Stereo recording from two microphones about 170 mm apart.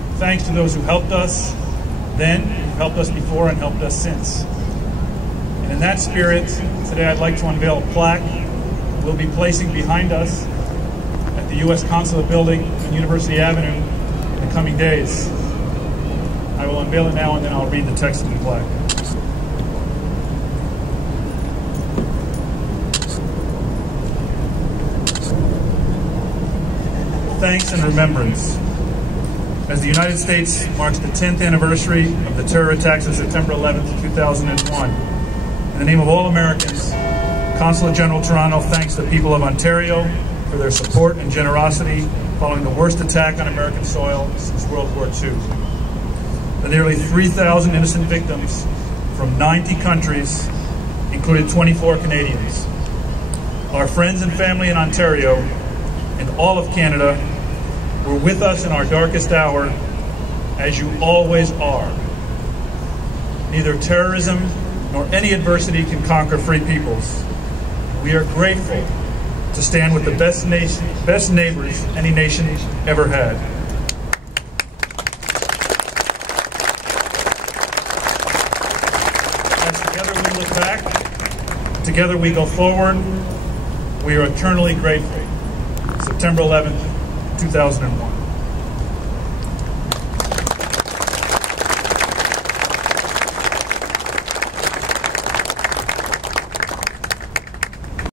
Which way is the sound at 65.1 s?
10° right (ahead or behind).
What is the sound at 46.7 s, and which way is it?
Speech, 15° right (ahead or behind).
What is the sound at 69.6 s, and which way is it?
A man's voice, 10° right (ahead or behind).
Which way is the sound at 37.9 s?
15° right (ahead or behind).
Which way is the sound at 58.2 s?
10° right (ahead or behind).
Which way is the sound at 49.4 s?
15° right (ahead or behind).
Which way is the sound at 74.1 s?
60° left (ahead or behind).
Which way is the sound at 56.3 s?
10° right (ahead or behind).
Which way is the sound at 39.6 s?
15° right (ahead or behind).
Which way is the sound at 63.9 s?
10° right (ahead or behind).